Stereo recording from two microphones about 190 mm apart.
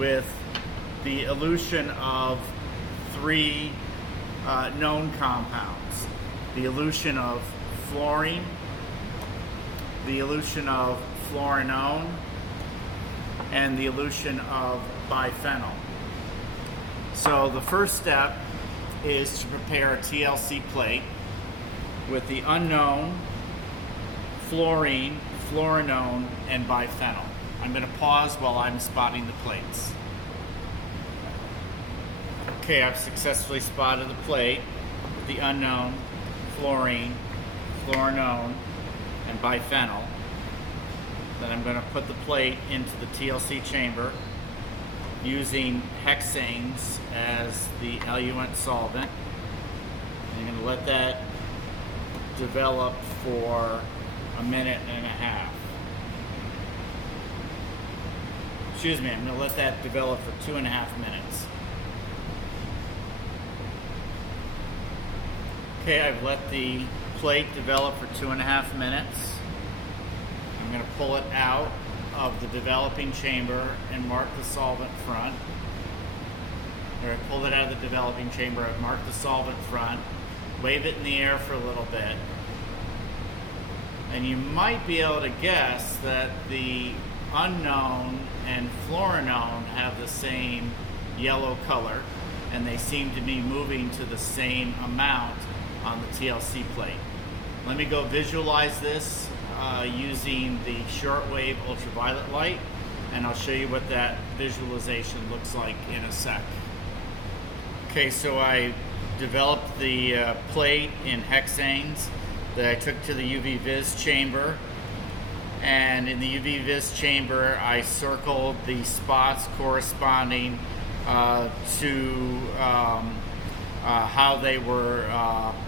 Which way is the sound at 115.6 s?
45° left (ahead or behind).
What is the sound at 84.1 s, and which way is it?
Speech, 35° left (ahead or behind).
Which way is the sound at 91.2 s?
35° left (ahead or behind).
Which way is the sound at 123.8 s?
45° left (ahead or behind).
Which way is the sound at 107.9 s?
45° left (ahead or behind).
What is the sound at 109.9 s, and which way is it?
Speech, 45° left (ahead or behind).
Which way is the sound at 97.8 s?
40° left (ahead or behind).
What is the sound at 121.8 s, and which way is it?
Speech, 45° left (ahead or behind).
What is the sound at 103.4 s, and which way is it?
Speech, 40° left (ahead or behind).